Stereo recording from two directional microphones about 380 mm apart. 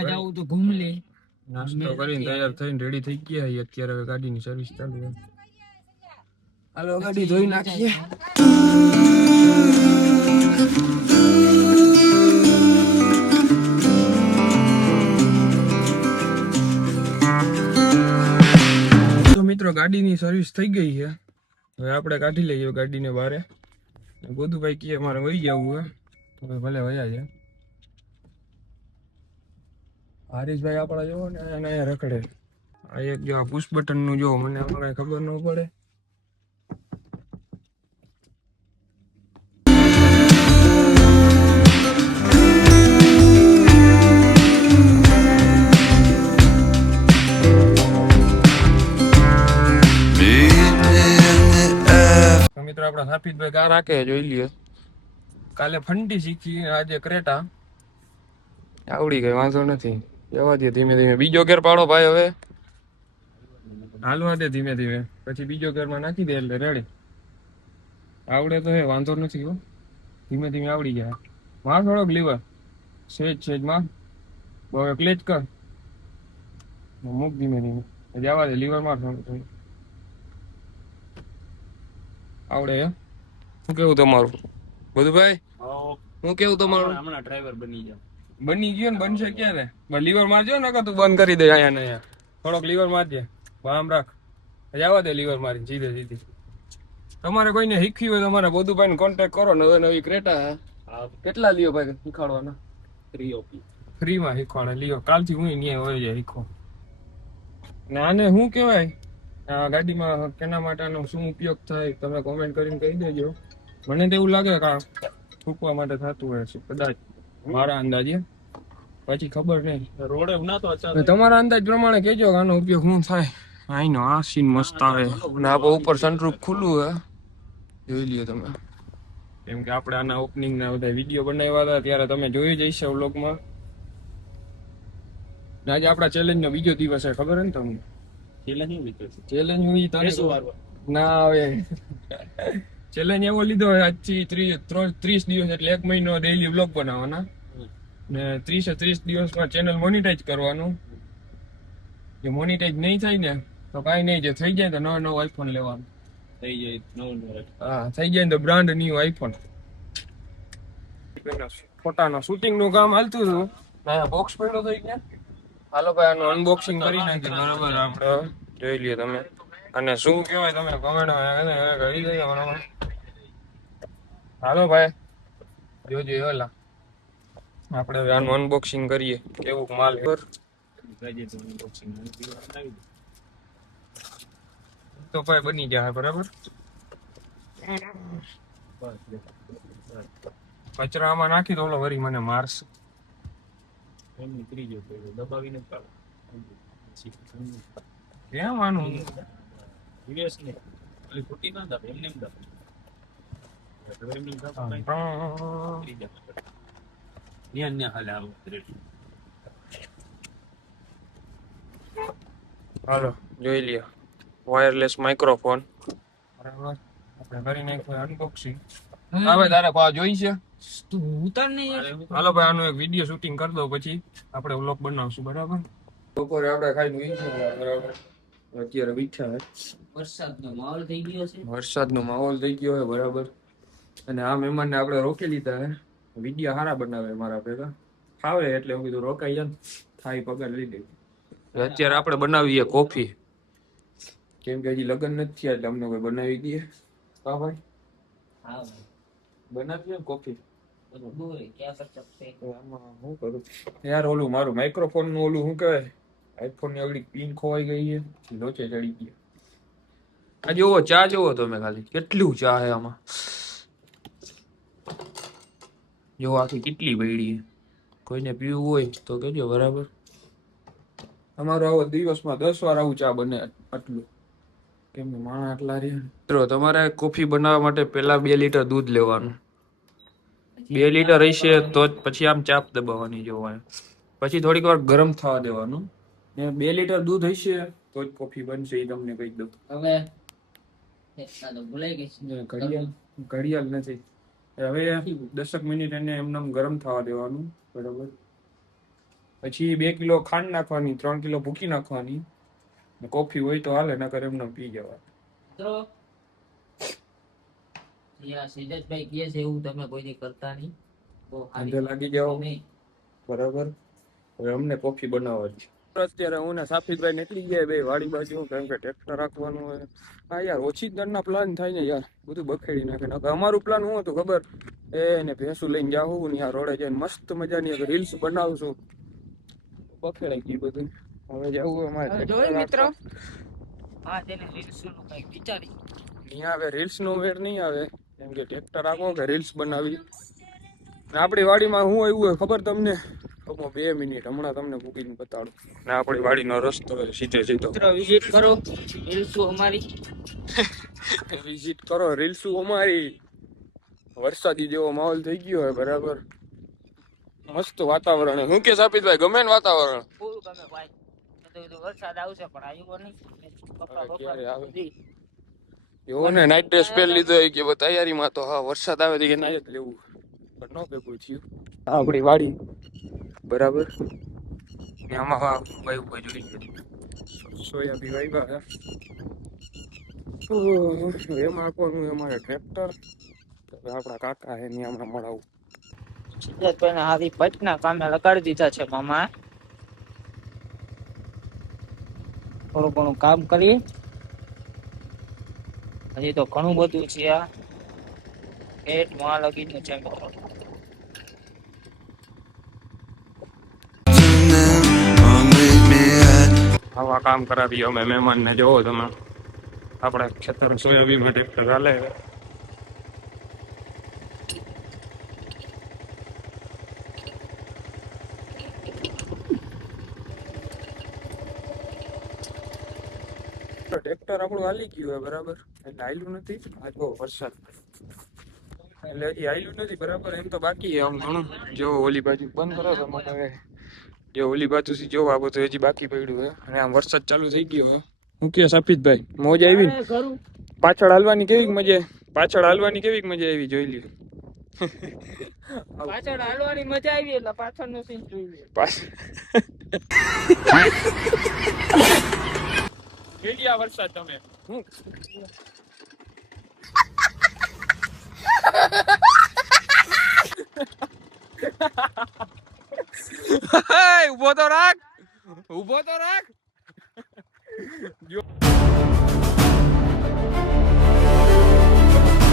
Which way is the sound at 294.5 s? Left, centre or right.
Centre.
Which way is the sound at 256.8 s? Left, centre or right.
Centre.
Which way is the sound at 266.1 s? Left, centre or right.
Centre.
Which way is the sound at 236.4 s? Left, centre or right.
Centre.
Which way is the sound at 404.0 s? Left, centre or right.
Centre.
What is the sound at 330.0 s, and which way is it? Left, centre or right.
Speech, centre.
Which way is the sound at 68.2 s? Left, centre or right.
Centre.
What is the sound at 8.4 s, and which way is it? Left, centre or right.
Music, centre.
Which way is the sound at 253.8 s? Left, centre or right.
Centre.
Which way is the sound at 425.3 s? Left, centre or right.
Centre.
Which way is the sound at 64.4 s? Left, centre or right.
Centre.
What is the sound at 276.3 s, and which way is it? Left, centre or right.
Speech, centre.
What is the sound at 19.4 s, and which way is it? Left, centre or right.
Music, left.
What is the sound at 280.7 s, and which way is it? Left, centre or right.
Speech, centre.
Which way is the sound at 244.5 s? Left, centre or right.
Centre.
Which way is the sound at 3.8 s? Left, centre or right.
Left.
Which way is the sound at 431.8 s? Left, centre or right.
Centre.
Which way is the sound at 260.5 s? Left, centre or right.
Centre.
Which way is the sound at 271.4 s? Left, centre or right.
Centre.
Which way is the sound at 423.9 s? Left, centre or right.
Centre.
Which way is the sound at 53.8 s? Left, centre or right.
Centre.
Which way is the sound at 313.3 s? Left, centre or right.
Centre.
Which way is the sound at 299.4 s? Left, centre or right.
Centre.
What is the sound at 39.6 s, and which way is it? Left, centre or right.
Music, centre.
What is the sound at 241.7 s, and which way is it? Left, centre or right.
Speech, centre.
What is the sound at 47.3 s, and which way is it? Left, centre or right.
Music, centre.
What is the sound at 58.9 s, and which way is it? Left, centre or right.
Speech, centre.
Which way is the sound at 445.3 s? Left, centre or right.
Left.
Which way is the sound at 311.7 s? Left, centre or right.
Centre.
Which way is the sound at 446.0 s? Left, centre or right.
Left.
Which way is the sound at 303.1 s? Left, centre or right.
Centre.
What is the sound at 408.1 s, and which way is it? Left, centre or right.
Speech, centre.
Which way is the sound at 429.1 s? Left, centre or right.
Centre.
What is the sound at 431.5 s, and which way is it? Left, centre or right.
Speech, centre.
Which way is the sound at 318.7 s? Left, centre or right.
Centre.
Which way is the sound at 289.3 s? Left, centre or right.
Centre.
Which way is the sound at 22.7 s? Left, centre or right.
Left.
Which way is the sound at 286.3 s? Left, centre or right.
Centre.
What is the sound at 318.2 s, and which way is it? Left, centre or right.
A man's voice, centre.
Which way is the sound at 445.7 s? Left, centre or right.
Centre.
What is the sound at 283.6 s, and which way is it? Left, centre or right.
A man's voice, centre.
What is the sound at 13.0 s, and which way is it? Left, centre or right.
Music, centre.